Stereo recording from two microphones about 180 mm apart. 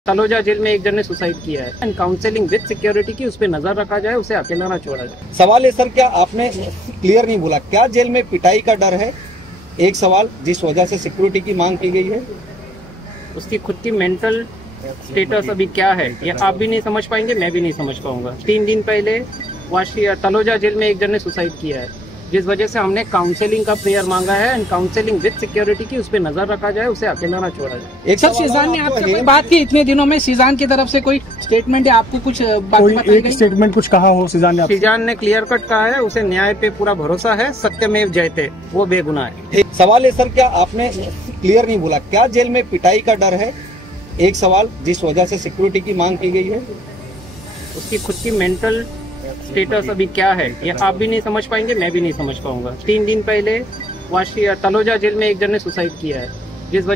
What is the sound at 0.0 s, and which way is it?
Speech, centre (ahead or behind).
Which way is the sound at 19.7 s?
Centre (ahead or behind).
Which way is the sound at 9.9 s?
40° right (ahead or behind).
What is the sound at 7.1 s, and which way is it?
Speech, 40° right (ahead or behind).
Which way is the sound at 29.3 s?
40° left (ahead or behind).